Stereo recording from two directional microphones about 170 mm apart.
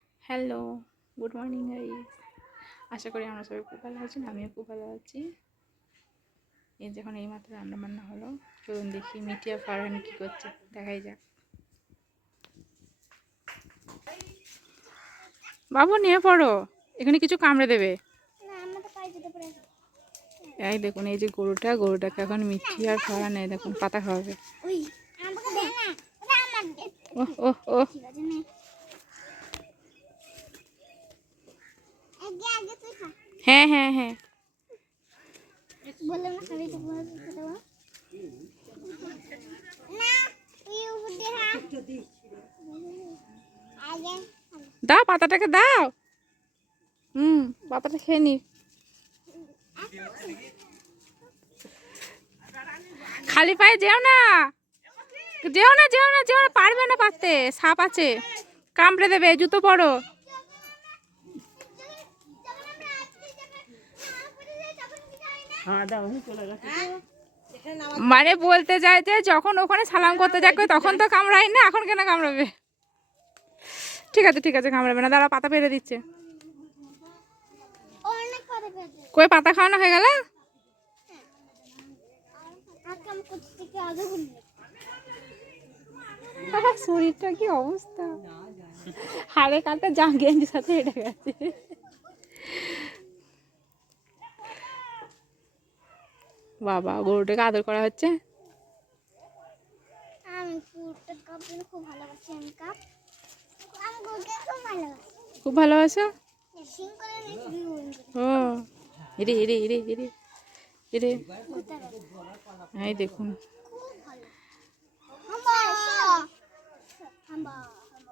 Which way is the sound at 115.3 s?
Centre (ahead or behind).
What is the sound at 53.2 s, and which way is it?
Speech, centre (ahead or behind).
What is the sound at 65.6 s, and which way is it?
A child's voice, 65° left (ahead or behind).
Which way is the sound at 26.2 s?
10° left (ahead or behind).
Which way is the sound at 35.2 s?
5° right (ahead or behind).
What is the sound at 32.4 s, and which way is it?
Children playing, 20° left (ahead or behind).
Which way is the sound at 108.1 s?
Centre (ahead or behind).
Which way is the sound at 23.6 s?
5° right (ahead or behind).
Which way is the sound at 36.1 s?
10° left (ahead or behind).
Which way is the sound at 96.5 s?
Centre (ahead or behind).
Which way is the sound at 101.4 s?
Centre (ahead or behind).